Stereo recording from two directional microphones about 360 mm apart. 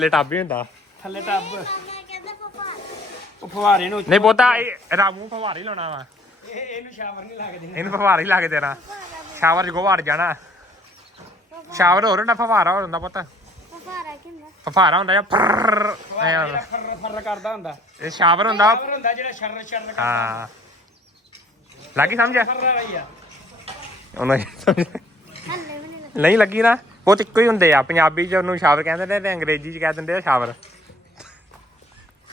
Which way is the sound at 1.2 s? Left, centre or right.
Centre.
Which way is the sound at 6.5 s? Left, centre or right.
Centre.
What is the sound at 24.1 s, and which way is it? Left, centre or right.
Speech, centre.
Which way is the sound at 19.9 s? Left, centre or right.
Centre.